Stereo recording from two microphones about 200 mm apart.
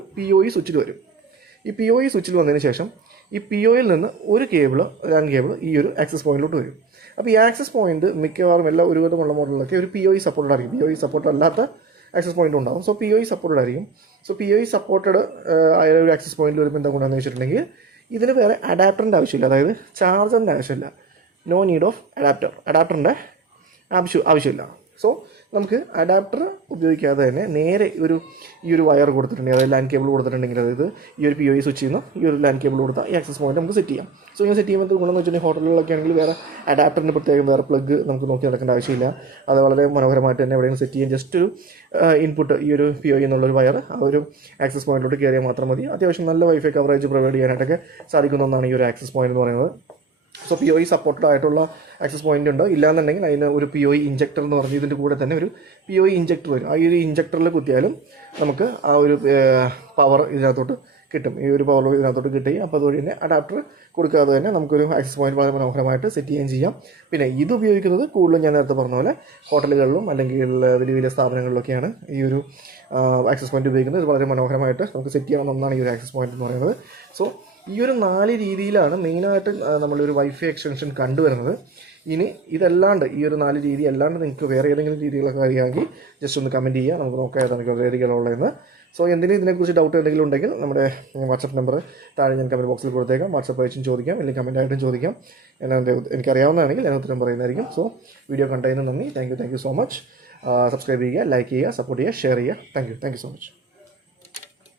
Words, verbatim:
P O E സ്വിച്ചിൽ വരും. ഈ P O E സ്വിച്ചിൽ വന്നതിന് ശേഷം ഈ പി ഒയിൽ നിന്ന് ഒരു കേബിള് ലാൻ കേബിൾ ഈ ഒരു ആക്സസ് പോയിന്റിലോട്ട് വരും. അപ്പോൾ ഈ ആക്സസ് പോയിന്റ് മിക്കവാറും എല്ലാ ഒരുവിധമുള്ള മോഡലിലൊക്കെ ഒരു പി ഒ ഇ സപ്പോർട്ടഡ് ആയിരിക്കും. പി ഒ ഇ സപ്പോർട്ട് അല്ലാത്ത ആക്സസ് പോയിന്റ് ഉണ്ടാകും. So P O E supported ആയിരിക്കും. So P O E supported ആയ ഒരു ആക്സസ് പോയിന്റിൽ വരുമ്പോൾ എന്താ കൊണ്ടാന്ന് വെച്ചിട്ടുണ്ടെങ്കിൽ ഇതിന് വേറെ അഡാപ്റ്ററിൻ്റെ ആവശ്യമില്ല, അതായത് ചാർജറിൻ്റെ ആവശ്യമില്ല. നോ നീഡ് ഓഫ് അഡാപ്റ്റർ, അഡാപ്റ്ററിൻ്റെ ആവശ്യം ആവശ്യമില്ല. സോ നമുക്ക് അഡാപ്റ്റർ ഉപയോഗിക്കാതെ തന്നെ നേരെ ഒരു ഈ ഒരു വയർ കൊടുത്തിട്ടുണ്ടെങ്കിൽ, അതായത് ലാൻ കേബിൾ കൊടുത്തിട്ടുണ്ടെങ്കിൽ, അതായത് ഈ ഒരു പി ഒ ഇ സ്വിച്ചിൽ നിന്ന് ഈ ഒരു ലാൻ കേബിൾ കൊടുത്താൽ ഈ ആക്സസ് പോയിന്റ് നമുക്ക് സെറ്റ് ചെയ്യാം. സോ ഇങ്ങനെ സെറ്റ് ചെയ്യുമ്പോൾ ഗുണമെന്ന് വെച്ചിട്ടുണ്ടെങ്കിൽ ഹോട്ടലുകളിലൊക്കെ ആണെങ്കിൽ വേറെ അഡാപ്റ്ററിന് പ്രത്യേകം വേറെ പ്ലഗ് നമുക്ക് നോക്കി നടക്കേണ്ട ആവശ്യമില്ല. അത് വളരെ മനോഹരമായിട്ട് തന്നെ എവിടെയെങ്കിലും സെറ്റ് ചെയ്യാൻ ജസ്റ്റ് ഒരു ഇൻപുട്ട് ഈ ഒരു പി ഒ ഇ എന്നുള്ളൊരു വയർ ആ ഒരു ആക്സസ് പോയിന്റിലോട്ട് കയറിയാൽ മാത്രം മതി. അത്യാവശ്യം നല്ല വൈഫൈ കവറേജ് പ്രൊവൈഡ് ചെയ്യാനായിട്ടൊക്കെ സാധിക്കുന്ന ഒന്നാണ് ഈ ഒരു ആക്സസ് പോയിന്റ് എന്ന് പറയുന്നത്. So P O E supported ആയിട്ടുള്ള ആക്സസ് പോയിന്റ് ഉണ്ട്. ഇല്ലാന്നുണ്ടെങ്കിൽ അതിന് ഒരു പി ഒ ഇ ഇഞ്ചക്ടർ എന്ന് പറഞ്ഞ് ഇതിൻ്റെ കൂടെ തന്നെ ഒരു പി ഒ ഇ ഇഞ്ചക്ടർ വരും. ആ ഒരു ഇഞ്ചക്ടറിൽ കുത്തിയാലും നമുക്ക് ആ ഒരു പവർ ഇതിനകത്തോട്ട് കിട്ടും. ഈ ഒരു പവർ ഇതിനകത്തോട്ട് കിട്ടുകയും അപ്പോൾ അതുവഴി തന്നെ അഡാപ്റ്റർ കൊടുക്കാതെ തന്നെ നമുക്കൊരു ആക്സസ് പോയിന്റ് വളരെ മനോഹരമായിട്ട് സെറ്റ് ചെയ്യുകയും ചെയ്യാം. പിന്നെ ഇത് ഉപയോഗിക്കുന്നത് കൂടുതലും ഞാൻ നേരത്തെ പറഞ്ഞ പോലെ ഹോട്ടലുകളിലും അല്ലെങ്കിൽ വലിയ വലിയ സ്ഥാപനങ്ങളിലൊക്കെയാണ് ഈ ഒരു ആക്സസ് പോയിന്റ് ഉപയോഗിക്കുന്നത്. ഇത് വളരെ മനോഹരമായിട്ട് നമുക്ക് സെറ്റ് ചെയ്യാവുന്ന ഒന്നാണ് ഈ ഒരു ആക്സസ് പോയിന്റ് എന്ന് പറയുന്നത്. സോ ഈ ഒരു നാല് രീതിയിലാണ് മെയിനായിട്ട് നമ്മളൊരു വൈഫൈ എക്സ്റ്റൻഷൻ കണ്ടുവരുന്നത്. ഇനി ഇതല്ലാണ്ട് ഈ ഒരു നാല് രീതി അല്ലാണ്ട് നിങ്ങൾക്ക് വേറെ ഏതെങ്കിലും രീതികളൊക്കെ അറിയാമെങ്കിൽ ജസ്റ്റ് ഒന്ന് കമൻറ്റ് ചെയ്യുക, നമുക്ക് നോക്കാം നമുക്ക് രീതികളുള്ളതെന്ന്. സോ എന്തെങ്കിലും ഇതിനെക്കുറിച്ച് ഡൗട്ട് എന്തെങ്കിലും ഉണ്ടെങ്കിൽ നമ്മുടെ വാട്സപ്പ് നമ്പർ താഴെ ഞാൻ കമൻറ്റ് ബോക്സിൽ കൊടുത്തേക്കാം. വാട്സപ്പ് അയച്ചും ചോദിക്കാം, അല്ലെങ്കിൽ കമൻറ്റായിട്ടും ചോദിക്കാം. ഞാൻ എനിക്കറിയാവുന്നതാണെങ്കിൽ ഞാൻ ഉത്തരം പറയുന്നതായിരിക്കും. സോ വീഡിയോ കണ്ടതിന് നന്ദി. Thank you thank you so much. Subscribe ചെയ്യുക, ലൈക്ക് ചെയ്യുക, സപ്പോർട്ട് ചെയ്യുക, ഷെയർ ചെയ്യുക. Thank you thank you so much.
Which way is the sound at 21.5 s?
45° right (ahead or behind).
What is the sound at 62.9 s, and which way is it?
Speech, 50° right (ahead or behind).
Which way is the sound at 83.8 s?
55° right (ahead or behind).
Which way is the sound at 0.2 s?
50° right (ahead or behind).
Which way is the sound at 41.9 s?
50° right (ahead or behind).